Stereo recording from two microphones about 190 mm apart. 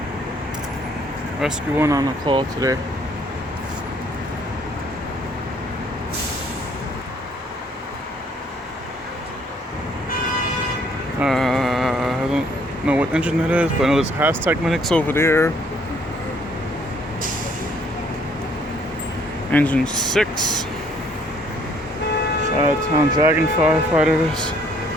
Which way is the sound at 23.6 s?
5° right (ahead or behind).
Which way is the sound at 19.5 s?
10° left (ahead or behind).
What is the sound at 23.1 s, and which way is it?
Speech, 20° right (ahead or behind).